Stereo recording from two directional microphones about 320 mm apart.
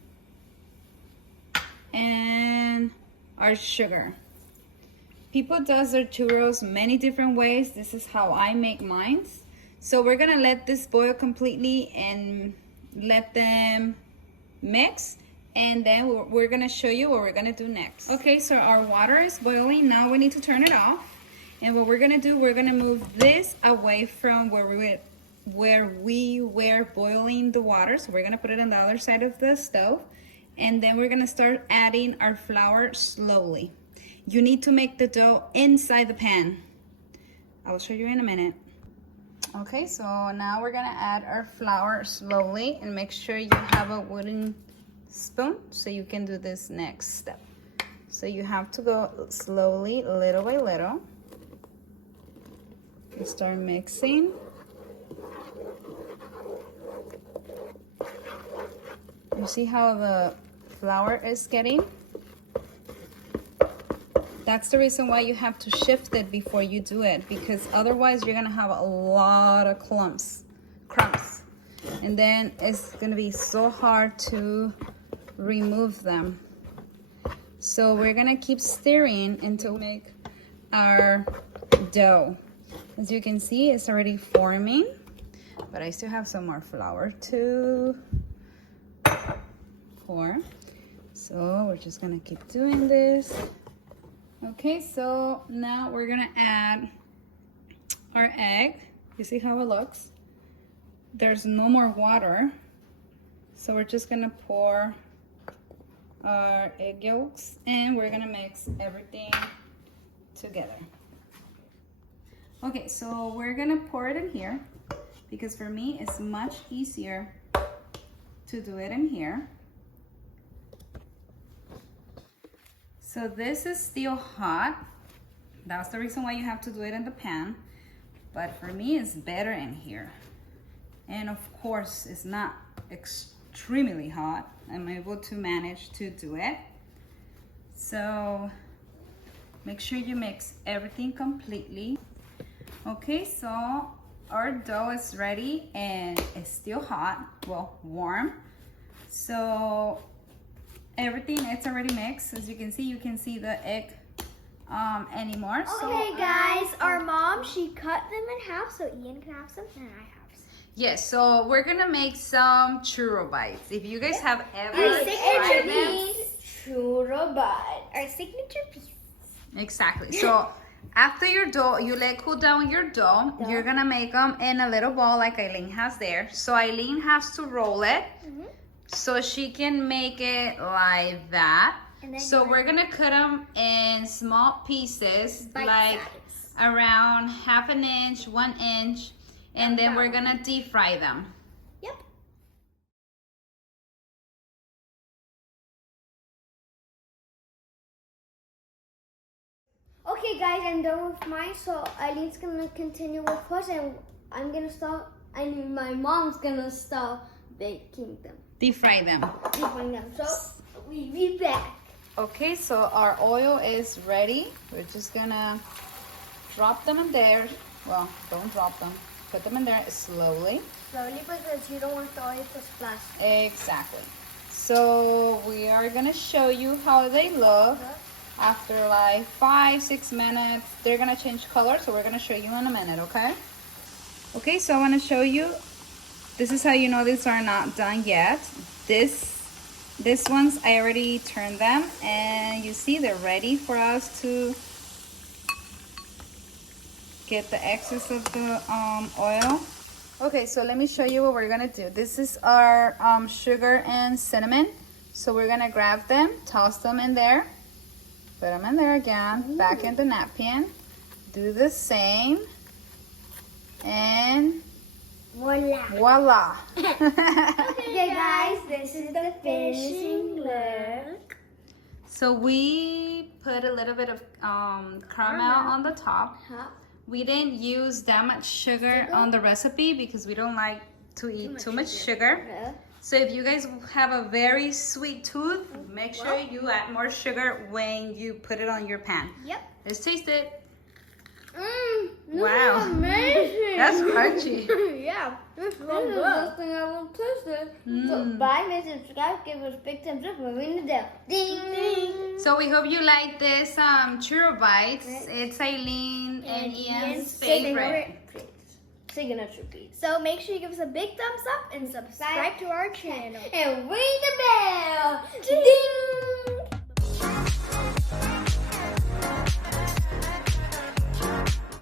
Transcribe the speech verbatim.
And our sugar. People does their churros many different ways. This is how I make mine. So we're gonna let this boil completely and let them mix, and then we're, we're gonna show you what we're gonna do next. Okay, so our water is boiling. Now we need to turn it off. And what we're gonna do, we're gonna move this away from where we were, where we were boiling the water. So we're gonna put it on the other side of the stove. And then we're gonna start adding our flour slowly. You need to make the dough inside the pan. I will show you in a minute. Okay, so now we're gonna add our flour slowly, and make sure you have a wooden spoon so you can do this next step. So you have to go slowly, little by little. You start mixing. You see how the flour is getting? That's the reason why you have to shift it before you do it, because otherwise you're gonna have a lot of clumps, crumbs, and then it's gonna be so hard to remove them. So we're gonna keep stirring until we make our dough. As you can see, it's already forming, but I still have some more flour to pour. So we're just gonna keep doing this. Okay, so now we're gonna add our egg. You see how it looks? There's no more water. So we're just gonna pour our egg yolks, and we're gonna mix everything together. Okay, so we're gonna pour it in here, because for me it's much easier to do it in here. So this is still hot. That's the reason why you have to do it in the pan. But for me, it's better in here. And of course, it's not extremely hot. I'm able to manage to do it. So make sure you mix everything completely. Okay, so our dough is ready, and it's still hot, well, warm. So everything it's already mixed. As you can see, you can see the egg um anymore. Okay, so, guys, um, our mom, she cut them in half so Ian can have some and I have some. Yes, so we're gonna make some churro bites. If you guys have ever tried them, churro bites, our signature piece. Exactly. So after your dough, you let cool down your dough. dough. You're gonna make them in a little ball like Aileen has there. So Aileen has to roll it mm-hmm. so she can make it like that. So we're gonna cut them in small pieces, Bite like size. around half an inch, one inch, and then we're gonna deep fry them. Yep. Okay guys, I'm done with mine, so Eileen's gonna continue with hers, and I'm gonna start, I mean my mom's gonna start baking them. Deep fry them. Deep fry them, so we'll be back. Okay, so our oil is ready. We're just gonna drop them in there. Well, don't drop them. Put them in there slowly. Slowly, because you don't want the oil to splash. Exactly. So we are gonna show you how they look. After like five, six minutes, they're gonna change color. So we're gonna show you in a minute, okay? Okay, so I wanna show you. This is how you know these are not done yet. This This ones, I already turned them, and you see they're ready for us to get the excess of the um, oil. Okay, so let me show you what we're gonna do. This is our um, sugar and cinnamon. So we're gonna grab them, toss them in there, put them in there again, Ooh. back in the napkin. Do the same, and voila. Voila. Okay guys, this is the finishing look. So we put a little bit of um, caramel on the top. Huh? We didn't use that much sugar, sugar on the recipe because we don't like to eat too much, too much sugar. sugar. Yeah. So if you guys have a very sweet tooth, make sure well, you add more sugar when you put it on your pan. Yep. Let's taste it. Mmm, wow, amazing. That's crunchy. Yeah, this is so the best thing I want to taste. Mm. So buy me, subscribe, give us big thumbs up, and ring the bell. Ding, ding. So we hope you like this um, churro bites. Right. It's Aileen and, and Ian's favorite signature piece. So make sure you give us a big thumbs up and subscribe to our channel. And ring the bell. Ding. ding.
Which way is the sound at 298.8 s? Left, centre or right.
Centre.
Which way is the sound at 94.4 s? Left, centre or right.
Centre.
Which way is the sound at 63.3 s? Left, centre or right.
Centre.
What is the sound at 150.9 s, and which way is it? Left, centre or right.
A child's voice, centre.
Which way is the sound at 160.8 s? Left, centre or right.
Centre.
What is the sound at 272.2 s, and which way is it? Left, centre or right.
Speech, centre.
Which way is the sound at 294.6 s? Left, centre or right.
Centre.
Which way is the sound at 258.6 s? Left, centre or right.
Right.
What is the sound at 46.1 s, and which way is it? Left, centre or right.
A woman's voice, centre.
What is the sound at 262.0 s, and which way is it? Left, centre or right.
Speech, right.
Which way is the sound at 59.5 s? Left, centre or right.
Centre.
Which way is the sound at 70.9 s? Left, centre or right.
Centre.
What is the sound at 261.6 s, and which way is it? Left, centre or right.
A woman's voice, centre.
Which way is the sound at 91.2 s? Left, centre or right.
Centre.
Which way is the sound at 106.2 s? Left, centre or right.
Centre.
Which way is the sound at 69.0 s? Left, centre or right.
Centre.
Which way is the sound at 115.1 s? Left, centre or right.
Centre.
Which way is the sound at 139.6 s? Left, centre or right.
Centre.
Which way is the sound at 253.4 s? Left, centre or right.
Right.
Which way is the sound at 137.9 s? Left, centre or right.
Centre.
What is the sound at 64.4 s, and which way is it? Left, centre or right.
Speech, centre.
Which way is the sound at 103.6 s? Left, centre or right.
Right.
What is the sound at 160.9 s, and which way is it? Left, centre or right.
A woman's voice, centre.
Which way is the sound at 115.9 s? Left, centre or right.
Centre.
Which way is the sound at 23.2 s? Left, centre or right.
Right.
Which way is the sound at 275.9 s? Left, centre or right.
Centre.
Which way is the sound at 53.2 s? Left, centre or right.
Centre.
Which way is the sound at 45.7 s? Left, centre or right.
Centre.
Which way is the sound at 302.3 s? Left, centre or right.
Centre.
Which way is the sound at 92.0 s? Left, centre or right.
Centre.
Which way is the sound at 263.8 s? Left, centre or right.
Right.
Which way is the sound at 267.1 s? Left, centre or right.
Centre.